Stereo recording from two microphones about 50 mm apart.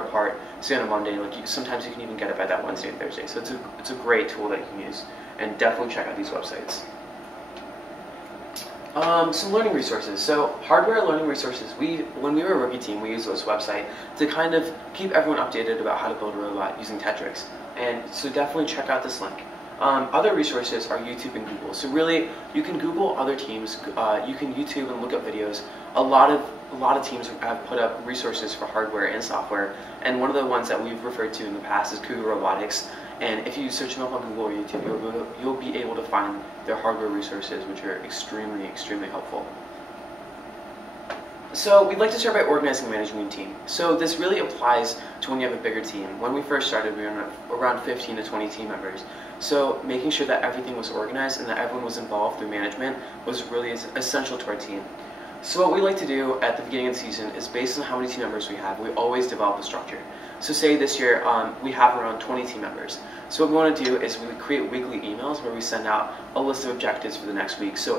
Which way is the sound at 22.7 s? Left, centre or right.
Centre.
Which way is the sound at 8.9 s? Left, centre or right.
Centre.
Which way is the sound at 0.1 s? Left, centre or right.
Centre.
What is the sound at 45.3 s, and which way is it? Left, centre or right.
Speech, centre.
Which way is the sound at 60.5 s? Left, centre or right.
Centre.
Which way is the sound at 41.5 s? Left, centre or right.
Centre.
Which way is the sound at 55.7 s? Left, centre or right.
Centre.